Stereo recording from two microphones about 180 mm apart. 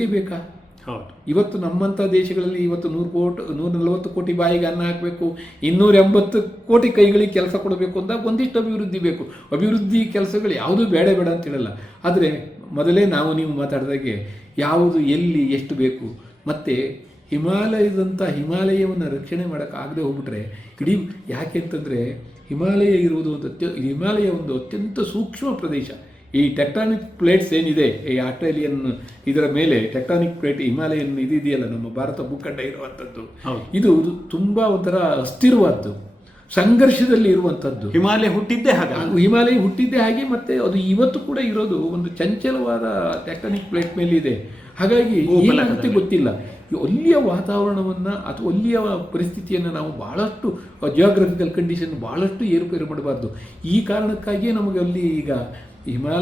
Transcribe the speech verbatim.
ಬೇಕಾ? ಇವತ್ತು ನಮ್ಮಂಥ ದೇಶಗಳಲ್ಲಿ ಇವತ್ತು ನೂರು ಕೋಟಿ ನೂರ ನಲವತ್ತು ಕೋಟಿ ಬಾಯಿಗೆ ಅನ್ನ ಹಾಕಬೇಕು, ಇನ್ನೂರ ಎಂಬತ್ತು ಕೋಟಿ ಕೈಗಳಿಗೆ ಕೆಲಸ ಕೊಡಬೇಕು ಅಂದಾಗ ಒಂದಿಷ್ಟು ಅಭಿವೃದ್ಧಿ ಬೇಕು. ಅಭಿವೃದ್ಧಿ ಕೆಲಸಗಳು ಯಾವುದೂ ಬೇಡ ಬೇಡ ಅಂತ ಹೇಳಲ್ಲ, ಆದರೆ ಮೊದಲೇ ನಾವು ನೀವು ಮಾತಾಡಿದಾಗೆ ಯಾವುದು ಎಲ್ಲಿ ಎಷ್ಟು ಬೇಕು. ಮತ್ತು ಹಿಮಾಲಯದಂಥ ಹಿಮಾಲಯವನ್ನು ರಕ್ಷಣೆ ಮಾಡೋಕ್ಕಾಗದೆ ಹೋಗ್ಬಿಟ್ರೆ ಇಡೀ ಯಾಕೆ ಅಂತಂದರೆ ಹಿಮಾಲಯ ಇರುವುದು ಒಂದು ಅತ್ಯ ಹಿಮಾಲಯ ಒಂದು ಅತ್ಯಂತ ಸೂಕ್ಷ್ಮ ಪ್ರದೇಶ. ಈ ಟೆಕ್ಟಾನಿಕ್ ಪ್ಲೇಟ್ಸ್ ಏನಿದೆ ಈ ಆಸ್ಟ್ರೇಲಿಯನ್ ಇದರ ಮೇಲೆ ಟೆಕ್ಟಾನಿಕ್ ಪ್ಲೇಟ್ ಹಿಮಾಲಯನ್ ಇದೆಯಲ್ಲ ನಮ್ಮ ಭಾರತ ಭೂಖಂಡ ಇರುವಂಥದ್ದು, ಇದು ತುಂಬ ಒಂಥರ ಅಸ್ಥಿರವಾದ್ದು, ಸಂಘರ್ಷದಲ್ಲಿ ಇರುವಂಥದ್ದು. ಹಿಮಾಲಯ ಹುಟ್ಟಿದ್ದೇ ಹಾಗೆ ಹಿಮಾಲಯ ಹುಟ್ಟಿದ್ದೇ ಹಾಗೆ ಮತ್ತು ಅದು ಇವತ್ತು ಕೂಡ ಇರೋದು ಒಂದು ಚಂಚಲವಾದ ಟೆಕ್ಟಾನಿಕ್ ಪ್ಲೇಟ್ ಮೇಲೆ ಇದೆ. ಹಾಗಾಗಿ ಏನಾಗುತ್ತೆ ಗೊತ್ತಿಲ್ಲ. ಅಲ್ಲಿಯ ವಾತಾವರಣವನ್ನು ಅಥವಾ ಅಲ್ಲಿಯ ಪರಿಸ್ಥಿತಿಯನ್ನು ನಾವು ಭಾಳಷ್ಟು ಜಿಯೋಗ್ರಫಿಕಲ್ ಕಂಡೀಷನ್ ಭಾಳಷ್ಟು ಏರುಪೇರು ಮಾಡಬಾರ್ದು. ಈ ಕಾರಣಕ್ಕಾಗಿಯೇ ನಮಗೆ ಅಲ್ಲಿ ಈಗ ಹಿಮಾಲಯ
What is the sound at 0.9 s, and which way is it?
A man's voice, 5° left (ahead or behind).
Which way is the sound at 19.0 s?
5° left (ahead or behind).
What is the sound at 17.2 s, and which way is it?
A man's voice, 5° left (ahead or behind).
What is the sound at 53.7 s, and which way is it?
Speech, 5° left (ahead or behind).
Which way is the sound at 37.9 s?
5° left (ahead or behind).